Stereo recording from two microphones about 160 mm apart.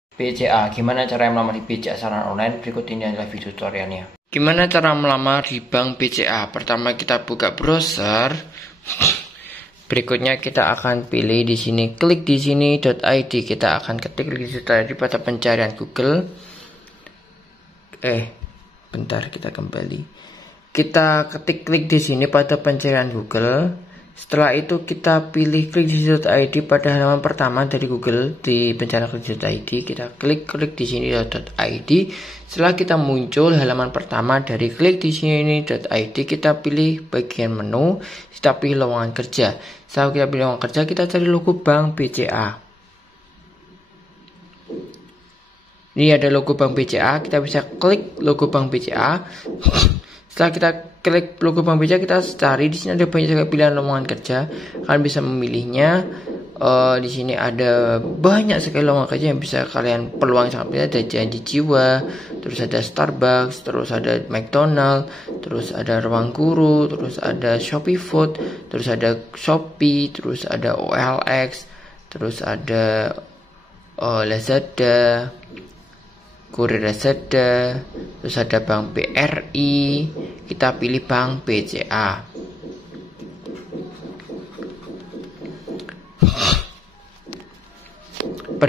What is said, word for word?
B C A. Gimana cara melamar di B C A Sarana Online? Berikut ini adalah video tutorialnya. Gimana cara melamar di bank B C A? Pertama kita buka browser. Berikutnya kita akan pilih di sini, klik di sini .id. Kita akan ketik di situ tadi pada pencarian Google. Eh, bentar kita kembali. Kita ketik klik di sini pada pencarian Google. Setelah itu kita pilih klik di situ .id pada halaman pertama dari Google di pencarian klik di situ .id. Kita klik klik di sini .id. Setelah kita muncul halaman pertama dari klik di sini .id, kita pilih bagian menu, kita pilih lowongan kerja. Setelah kita pilih lowongan kerja, kita cari logo bank B C A. Ini ada logo bank B C A, kita bisa klik logo bank B C A. Setelah kita klik logo bank B C A, kita cari di sini ada banyak sekali pilihan lowongan kerja. Kalian bisa memilihnya. Uh, di sini ada banyak sekali lowongan kerja yang bisa kalian peluang sangat besar. Ada janji jiwa, terus ada Starbucks, terus ada McDonald, terus ada ruang guru, terus ada Shopee Food, terus ada Shopee, terus ada O L X, terus ada uh, Lazada, Kurir Lazada, terus ada Bank B R I. Kita pilih Bank B C A.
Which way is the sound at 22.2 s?
15° left (ahead or behind).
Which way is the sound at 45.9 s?
5° left (ahead or behind).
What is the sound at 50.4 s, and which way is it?
Speech, centre (ahead or behind).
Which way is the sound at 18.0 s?
10° left (ahead or behind).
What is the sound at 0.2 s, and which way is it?
A man's voice, centre (ahead or behind).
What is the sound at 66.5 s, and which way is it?
Speech, 5° left (ahead or behind).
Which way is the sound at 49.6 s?
Centre (ahead or behind).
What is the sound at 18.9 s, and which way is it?
Speech, 30° left (ahead or behind).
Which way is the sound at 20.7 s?
20° left (ahead or behind).